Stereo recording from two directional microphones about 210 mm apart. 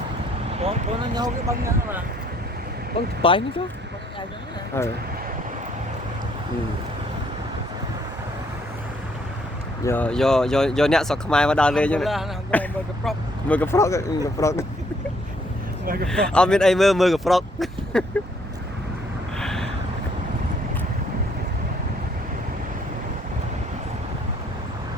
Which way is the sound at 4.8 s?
10° left (ahead or behind).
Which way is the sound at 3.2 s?
25° left (ahead or behind).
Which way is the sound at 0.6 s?
25° right (ahead or behind).